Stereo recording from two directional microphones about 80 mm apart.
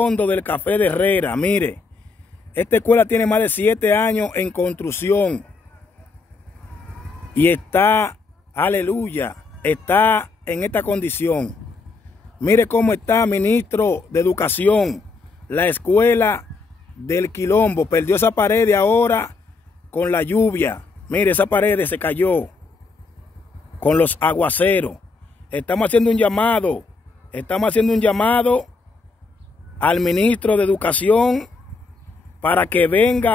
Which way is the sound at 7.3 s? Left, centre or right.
Left.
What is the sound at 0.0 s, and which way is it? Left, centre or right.
Speech, centre.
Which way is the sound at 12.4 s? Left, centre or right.
Left.